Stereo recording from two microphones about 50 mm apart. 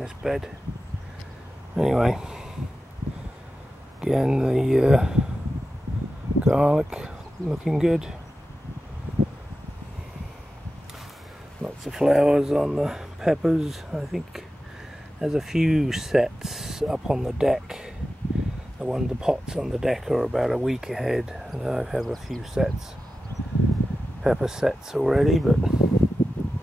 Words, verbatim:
this bed. Anyway, again the uh, garlic looking good. Lots of flowers on the peppers. I think there's a few sets up on the deck. The one the pots on the deck are about a week ahead, and I have a few sets, pepper sets already, but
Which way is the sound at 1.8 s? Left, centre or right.
Centre.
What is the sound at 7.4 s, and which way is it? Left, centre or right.
Speech, centre.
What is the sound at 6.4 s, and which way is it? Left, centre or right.
Speech, centre.